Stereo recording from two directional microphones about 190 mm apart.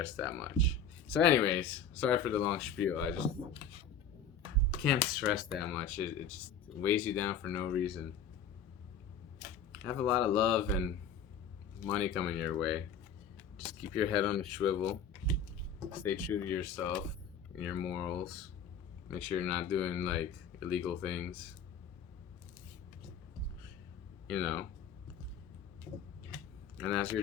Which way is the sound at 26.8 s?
5° left (ahead or behind).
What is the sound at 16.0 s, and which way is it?
Speech, 10° left (ahead or behind).